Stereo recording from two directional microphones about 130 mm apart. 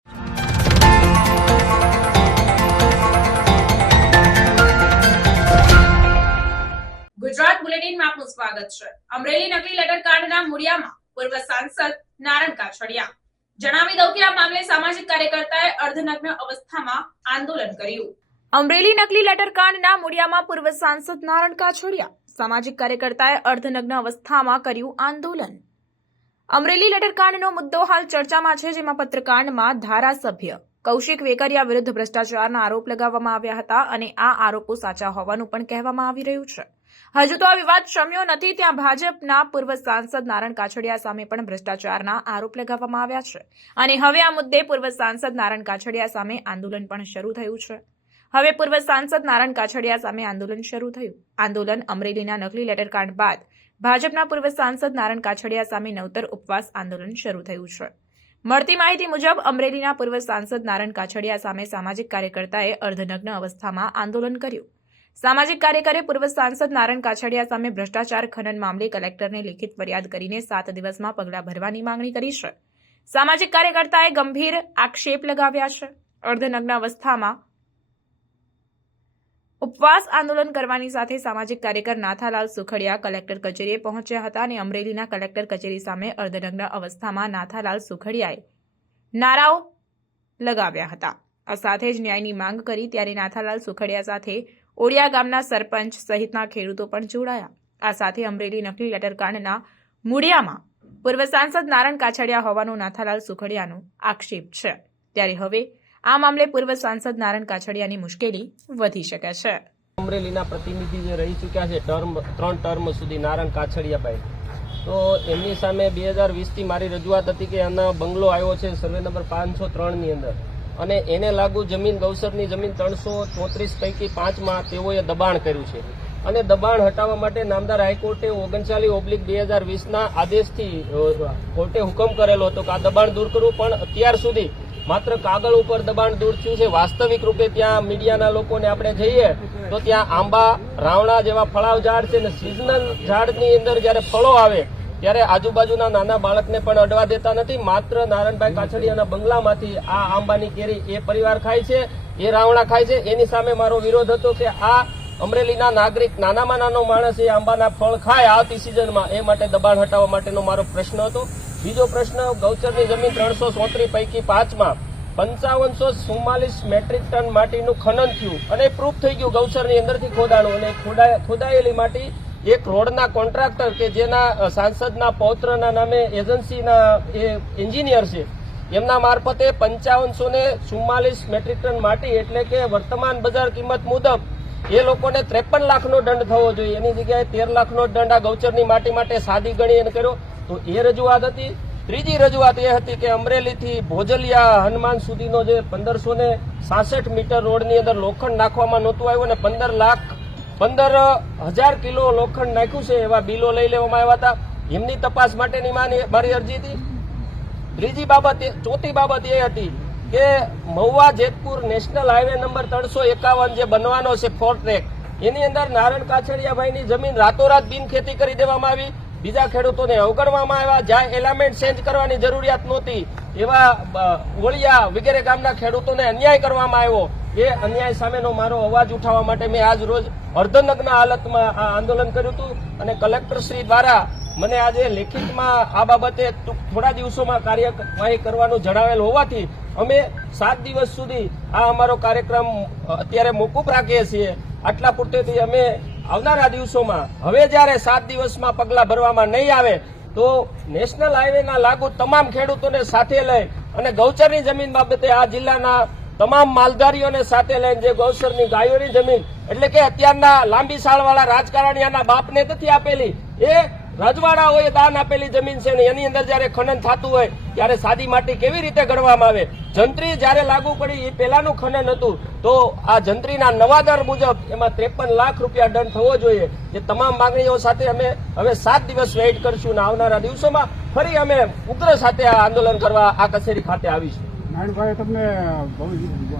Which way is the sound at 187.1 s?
10° left (ahead or behind).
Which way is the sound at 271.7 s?
Centre (ahead or behind).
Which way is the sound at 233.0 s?
Centre (ahead or behind).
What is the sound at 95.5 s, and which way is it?
A woman's voice, 20° right (ahead or behind).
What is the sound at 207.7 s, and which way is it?
A man's voice, 5° left (ahead or behind).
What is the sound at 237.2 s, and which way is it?
Speech, 15° left (ahead or behind).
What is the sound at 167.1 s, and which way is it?
Speech, centre (ahead or behind).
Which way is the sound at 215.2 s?
10° left (ahead or behind).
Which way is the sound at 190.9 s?
5° left (ahead or behind).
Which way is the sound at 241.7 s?
5° left (ahead or behind).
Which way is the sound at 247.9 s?
45° left (ahead or behind).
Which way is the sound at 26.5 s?
25° right (ahead or behind).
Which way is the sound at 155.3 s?
Centre (ahead or behind).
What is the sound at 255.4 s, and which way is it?
A man's voice, 5° left (ahead or behind).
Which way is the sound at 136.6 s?
Centre (ahead or behind).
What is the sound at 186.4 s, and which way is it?
Speech, centre (ahead or behind).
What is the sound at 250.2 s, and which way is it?
A man's voice, centre (ahead or behind).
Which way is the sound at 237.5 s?
Centre (ahead or behind).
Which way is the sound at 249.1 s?
15° left (ahead or behind).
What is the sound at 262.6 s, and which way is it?
A man's voice, 10° left (ahead or behind).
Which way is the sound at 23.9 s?
15° right (ahead or behind).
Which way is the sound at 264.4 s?
5° left (ahead or behind).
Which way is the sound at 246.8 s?
Centre (ahead or behind).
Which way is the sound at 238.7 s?
5° left (ahead or behind).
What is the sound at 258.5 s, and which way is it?
A man's voice, 5° left (ahead or behind).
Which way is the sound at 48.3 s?
15° right (ahead or behind).